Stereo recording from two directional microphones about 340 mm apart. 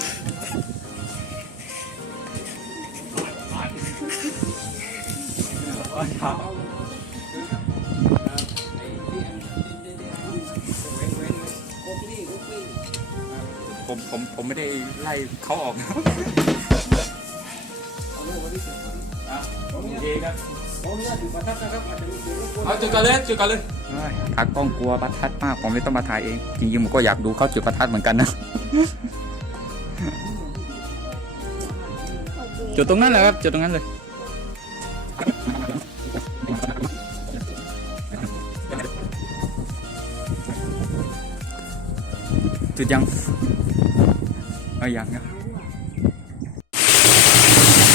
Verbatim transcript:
ผมผมผมไม่ได้ไล่เขาออกนะโอเคครับเอาจุดกันเลยจุดกันเลยขากล้องกลัวประทัดมากผมเลยต้องมาถ่ายเองจริงๆผมก็อยากดูเขาจุดประทัดเหมือนกันนะจุดตรงนั้นแหละครับจุดตรงนั้นเลยจุดยังเอาอย่างนะ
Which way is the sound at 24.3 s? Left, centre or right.
Centre.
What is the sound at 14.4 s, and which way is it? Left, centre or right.
Speech, centre.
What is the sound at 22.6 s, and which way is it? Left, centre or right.
A man's voice, centre.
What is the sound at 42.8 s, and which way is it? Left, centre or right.
Speech, centre.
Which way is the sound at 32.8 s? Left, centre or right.
Right.